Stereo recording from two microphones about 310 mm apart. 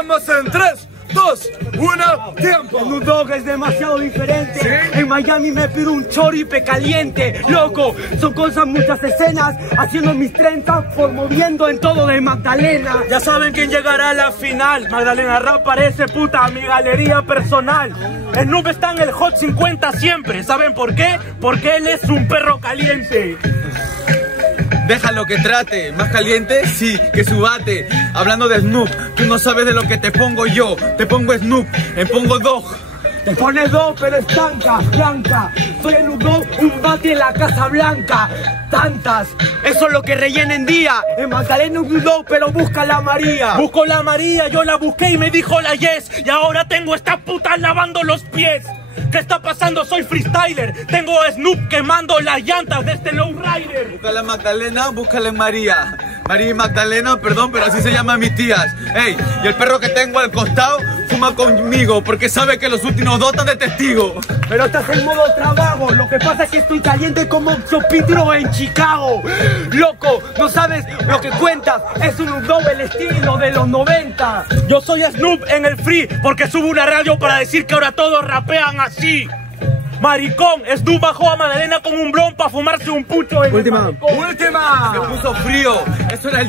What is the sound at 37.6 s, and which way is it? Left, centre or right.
Speech, centre.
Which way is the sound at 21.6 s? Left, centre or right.
Centre.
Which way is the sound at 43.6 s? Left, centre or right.
Centre.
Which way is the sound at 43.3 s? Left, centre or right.
Centre.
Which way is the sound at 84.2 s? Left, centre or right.
Centre.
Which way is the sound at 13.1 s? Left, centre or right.
Centre.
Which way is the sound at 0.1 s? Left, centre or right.
Centre.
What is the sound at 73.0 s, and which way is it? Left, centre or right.
Speech, centre.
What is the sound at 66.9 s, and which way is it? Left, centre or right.
Speech, centre.